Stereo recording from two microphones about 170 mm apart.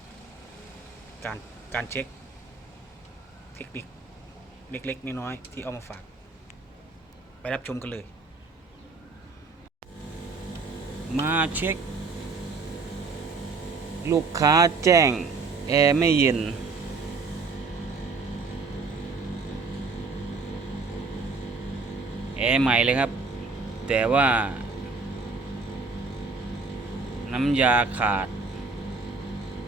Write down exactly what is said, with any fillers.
การการเช็คเทคนิคเล็กๆน้อยๆที่เอามาฝากไปรับชมกันเลยมาเช็คลูกค้าแจ้งแอร์ไม่เย็นแอร์ใหม่เลยครับแต่ว่าน้ำยาขาด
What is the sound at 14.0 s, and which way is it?
Speech, 15° right (ahead or behind).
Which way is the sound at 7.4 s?
10° left (ahead or behind).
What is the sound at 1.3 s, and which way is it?
Speech, 10° left (ahead or behind).